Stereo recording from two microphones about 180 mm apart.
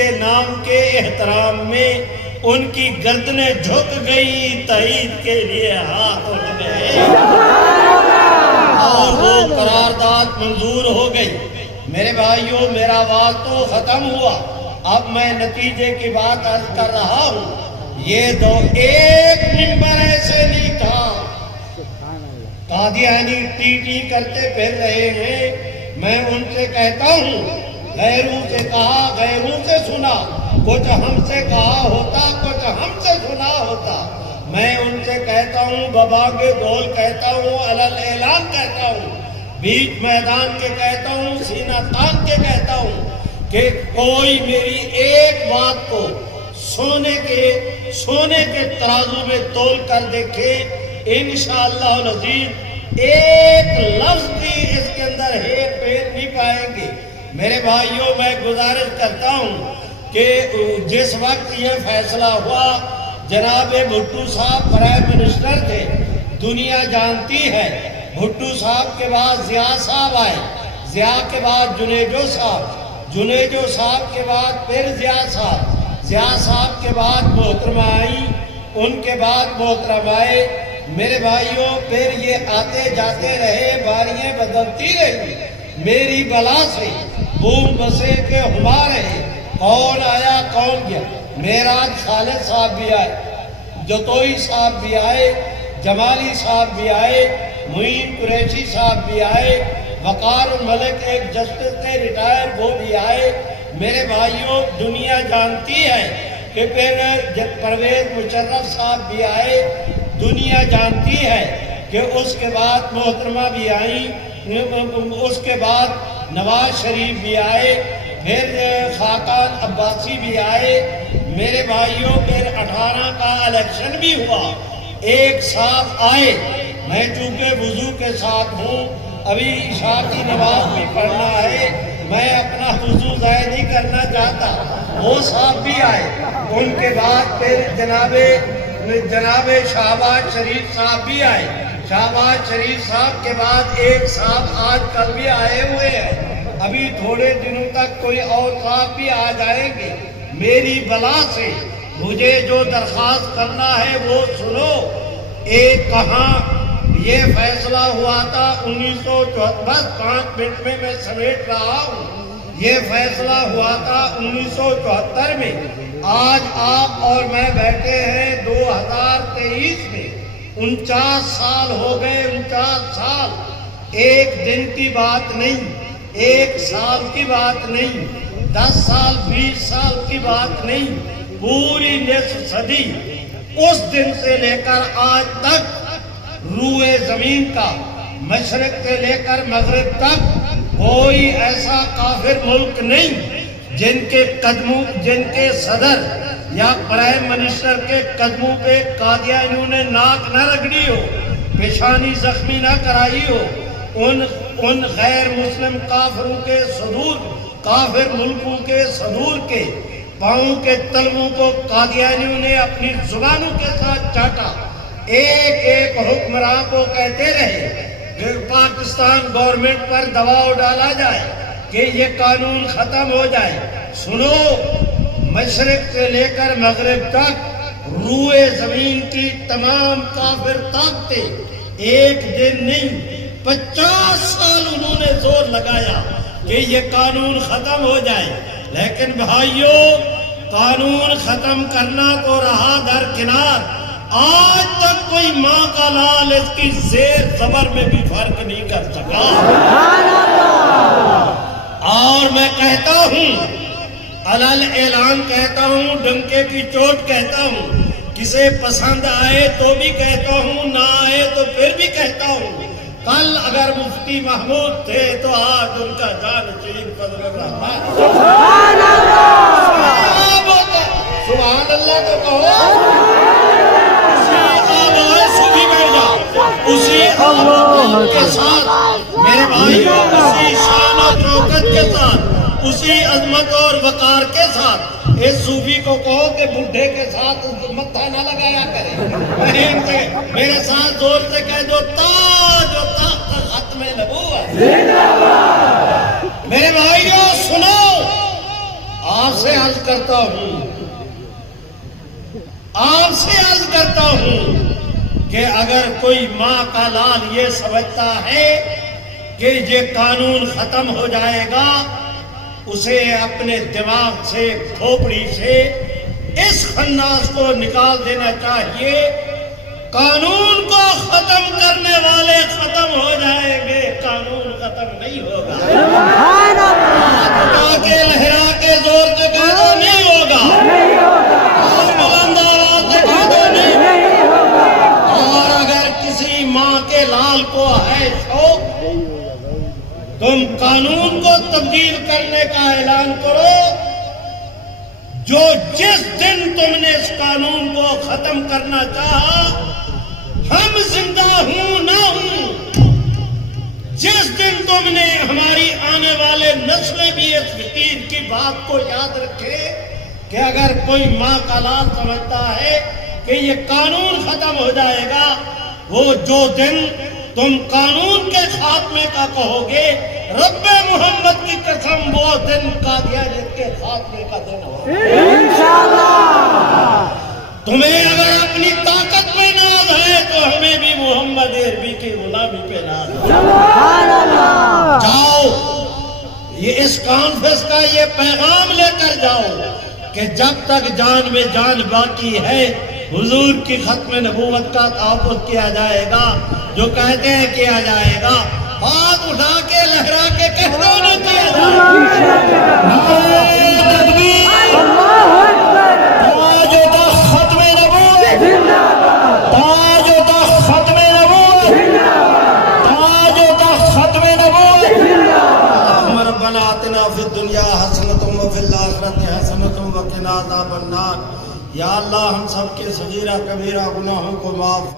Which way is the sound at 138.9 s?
65° left (ahead or behind).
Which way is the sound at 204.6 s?
50° left (ahead or behind).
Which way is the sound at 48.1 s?
40° left (ahead or behind).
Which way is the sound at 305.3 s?
40° left (ahead or behind).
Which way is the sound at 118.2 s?
40° left (ahead or behind).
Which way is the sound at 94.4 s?
35° left (ahead or behind).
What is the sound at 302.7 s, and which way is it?
A man's voice, 40° left (ahead or behind).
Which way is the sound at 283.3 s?
40° left (ahead or behind).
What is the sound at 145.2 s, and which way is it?
Speech, 35° left (ahead or behind).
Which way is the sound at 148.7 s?
45° left (ahead or behind).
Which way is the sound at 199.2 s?
50° left (ahead or behind).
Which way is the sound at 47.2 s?
40° left (ahead or behind).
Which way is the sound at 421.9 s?
40° left (ahead or behind).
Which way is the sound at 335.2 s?
35° left (ahead or behind).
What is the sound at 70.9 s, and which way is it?
Speech, 35° left (ahead or behind).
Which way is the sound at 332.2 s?
35° left (ahead or behind).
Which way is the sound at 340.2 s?
40° left (ahead or behind).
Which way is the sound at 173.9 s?
45° left (ahead or behind).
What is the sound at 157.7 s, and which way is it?
Music, 45° left (ahead or behind).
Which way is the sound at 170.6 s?
50° left (ahead or behind).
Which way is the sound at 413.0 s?
35° left (ahead or behind).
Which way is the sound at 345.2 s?
45° left (ahead or behind).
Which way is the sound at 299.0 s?
40° left (ahead or behind).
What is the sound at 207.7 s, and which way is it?
A man's voice, 50° left (ahead or behind).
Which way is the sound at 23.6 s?
40° left (ahead or behind).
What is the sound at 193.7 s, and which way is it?
A man's voice, 50° left (ahead or behind).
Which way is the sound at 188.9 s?
45° left (ahead or behind).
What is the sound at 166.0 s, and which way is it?
A man's voice, 50° left (ahead or behind).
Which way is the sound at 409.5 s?
40° left (ahead or behind).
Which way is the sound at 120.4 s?
40° left (ahead or behind).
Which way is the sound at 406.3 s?
40° left (ahead or behind).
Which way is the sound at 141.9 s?
75° left (ahead or behind).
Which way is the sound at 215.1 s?
55° left (ahead or behind).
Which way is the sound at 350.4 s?
40° left (ahead or behind).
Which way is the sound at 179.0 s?
45° left (ahead or behind).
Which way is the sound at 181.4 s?
50° left (ahead or behind).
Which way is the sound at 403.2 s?
40° left (ahead or behind).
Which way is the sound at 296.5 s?
40° left (ahead or behind).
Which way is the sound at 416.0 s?
35° left (ahead or behind).